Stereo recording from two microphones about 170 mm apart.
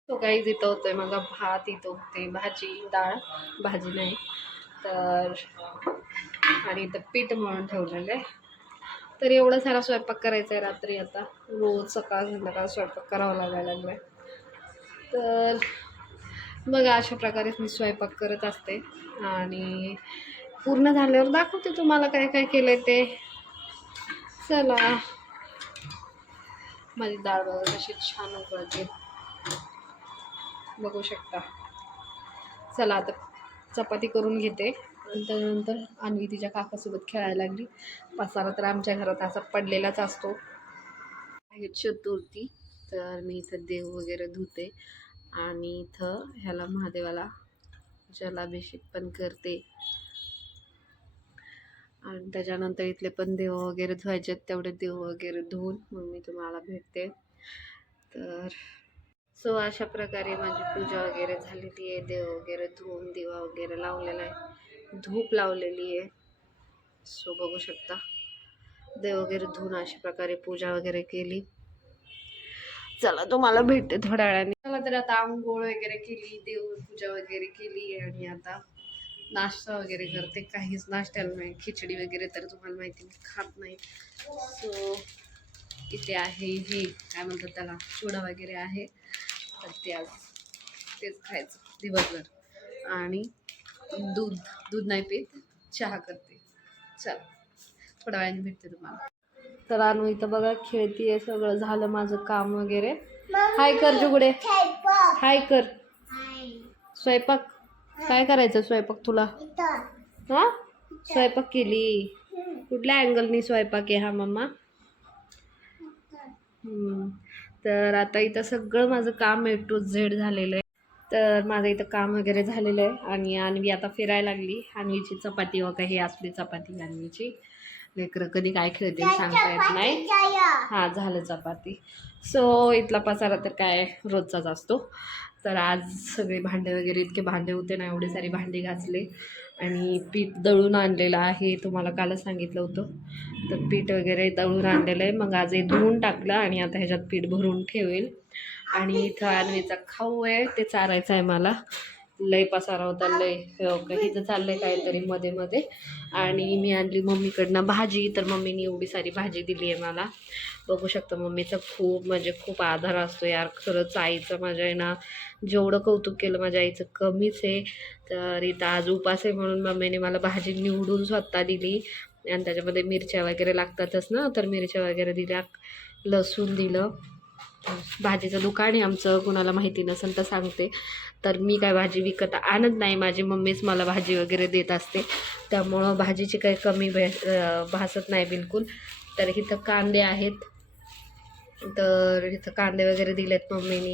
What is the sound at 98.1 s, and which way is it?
Speech, centre (ahead or behind).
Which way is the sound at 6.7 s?
Centre (ahead or behind).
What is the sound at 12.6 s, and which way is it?
Speech, 25° left (ahead or behind).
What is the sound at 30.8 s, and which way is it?
A woman's voice, 5° right (ahead or behind).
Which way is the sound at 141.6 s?
5° left (ahead or behind).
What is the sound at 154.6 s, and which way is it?
Speech, 15° left (ahead or behind).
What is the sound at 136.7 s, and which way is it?
Speech, 20° left (ahead or behind).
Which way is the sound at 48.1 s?
10° left (ahead or behind).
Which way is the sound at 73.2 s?
30° left (ahead or behind).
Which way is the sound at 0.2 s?
Centre (ahead or behind).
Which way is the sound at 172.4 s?
15° left (ahead or behind).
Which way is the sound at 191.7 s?
15° left (ahead or behind).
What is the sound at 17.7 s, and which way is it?
Speech, 25° left (ahead or behind).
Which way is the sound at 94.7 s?
5° left (ahead or behind).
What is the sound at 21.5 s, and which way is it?
A woman's voice, 5° left (ahead or behind).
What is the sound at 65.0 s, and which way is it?
A woman's voice, 5° right (ahead or behind).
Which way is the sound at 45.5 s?
20° left (ahead or behind).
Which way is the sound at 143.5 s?
15° left (ahead or behind).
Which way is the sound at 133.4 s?
30° left (ahead or behind).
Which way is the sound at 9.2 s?
Centre (ahead or behind).